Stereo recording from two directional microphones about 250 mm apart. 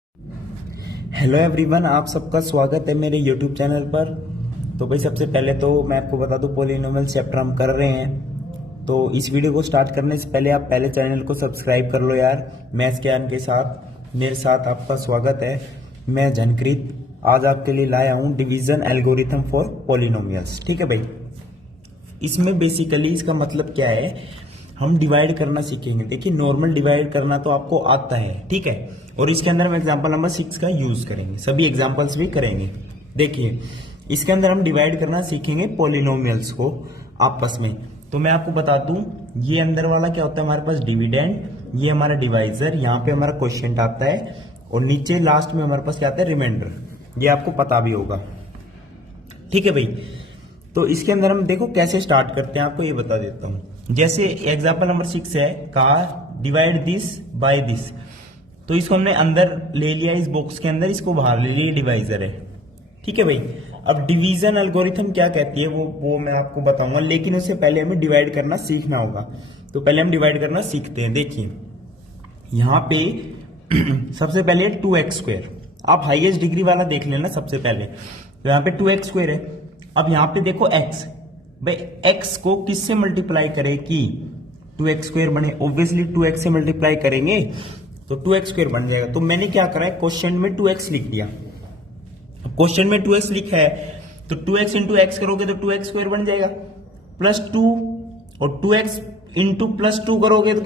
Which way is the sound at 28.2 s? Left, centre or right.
Right.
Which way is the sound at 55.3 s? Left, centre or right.
Right.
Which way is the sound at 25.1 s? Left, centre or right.
Right.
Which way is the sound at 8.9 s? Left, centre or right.
Right.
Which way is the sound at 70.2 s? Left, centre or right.
Right.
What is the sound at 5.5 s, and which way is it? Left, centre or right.
A man's voice, right.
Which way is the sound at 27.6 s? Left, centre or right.
Right.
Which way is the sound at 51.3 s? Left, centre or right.
Right.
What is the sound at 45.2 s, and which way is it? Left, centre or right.
A man's voice, centre.